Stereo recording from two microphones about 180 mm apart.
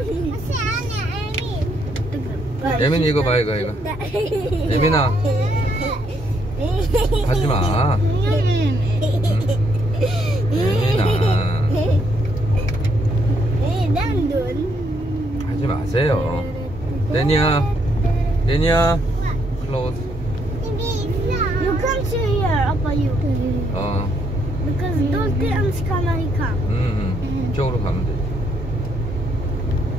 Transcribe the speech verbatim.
예민이 이거 봐, 이거 이거. 예민아 하지마. 예민아 하지 마세요. 데니야, 데니야 클로즈. You come to here, 아빠 you. 어. Because those things can I come. 음, 음. 이쪽으로 가면 돼.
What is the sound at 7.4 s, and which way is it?
Speech, 30° left (ahead or behind).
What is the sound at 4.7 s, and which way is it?
Speech, 35° left (ahead or behind).